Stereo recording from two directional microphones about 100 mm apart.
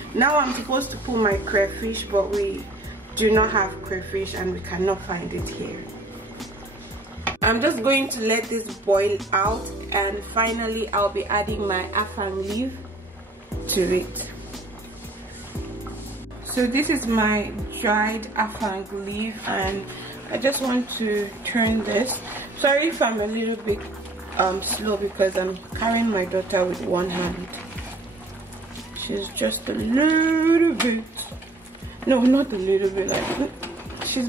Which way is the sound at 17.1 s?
25° right (ahead or behind).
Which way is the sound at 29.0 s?
20° right (ahead or behind).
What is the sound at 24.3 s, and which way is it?
Speech, 20° right (ahead or behind).